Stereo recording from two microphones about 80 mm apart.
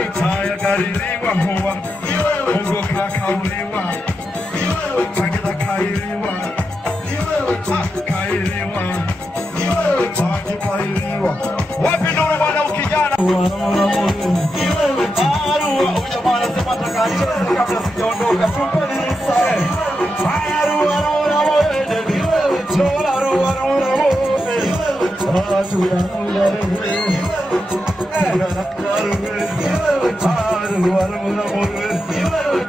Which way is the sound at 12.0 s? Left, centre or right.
Left.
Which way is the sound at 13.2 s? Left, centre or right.
Centre.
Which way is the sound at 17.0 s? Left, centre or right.
Centre.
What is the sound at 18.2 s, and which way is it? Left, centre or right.
Run, centre.